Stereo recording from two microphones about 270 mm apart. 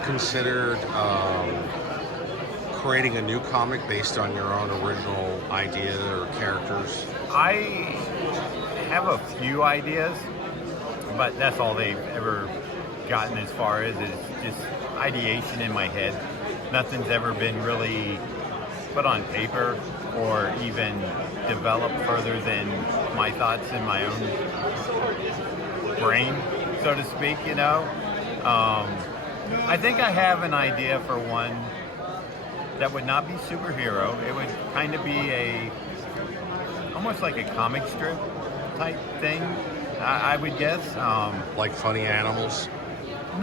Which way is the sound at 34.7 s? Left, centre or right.
Centre.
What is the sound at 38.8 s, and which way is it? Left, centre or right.
A man's voice, centre.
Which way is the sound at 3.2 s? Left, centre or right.
Centre.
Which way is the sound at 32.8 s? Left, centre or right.
Centre.